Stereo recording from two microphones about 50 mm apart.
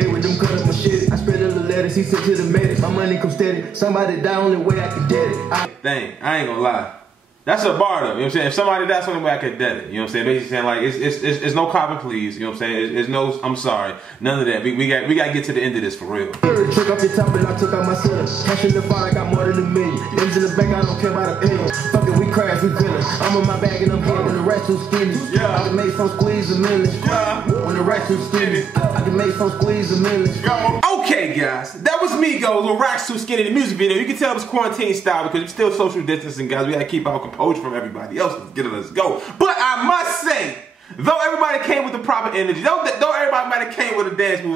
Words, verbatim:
With them cut up my shit, I spread the letters, he sent to the medic. My money come steady, somebody die, only way I can get it. I Dang, I ain't gonna lie. That's a bar though, you know what I'm saying? If somebody dies, only way I can get it. You know what I'm saying? Basically saying like, it's, it's, it's, it's no copy please, you know what I'm saying? It's, it's no, I'm sorry, none of that. We, we got we got to get to the end of this for real. Trick off your top and I took out my center. Cash in the fire, I got more than a million. Names in the bank, I don't care about a penny. Fuck it, we crash, we villain. I'm in my bag and I'm here when the rest too skinny. Yeah. I can make some squeeze a million. Yeah. When the rest too skinny. I can make some squeeze a million. Okay guys, that was Migos with Racks Too Skinny, the music video. You can tell it was quarantine style because it's still social distancing, guys. We gotta keep our composure from everybody else. Let's get it, let's go. But I must say, though everybody came with the proper energy, though, though everybody might have came with a dance move,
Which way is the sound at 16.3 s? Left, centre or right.
Right.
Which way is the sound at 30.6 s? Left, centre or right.
Centre.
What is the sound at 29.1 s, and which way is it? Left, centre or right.
Music, right.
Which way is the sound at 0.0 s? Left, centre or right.
Right.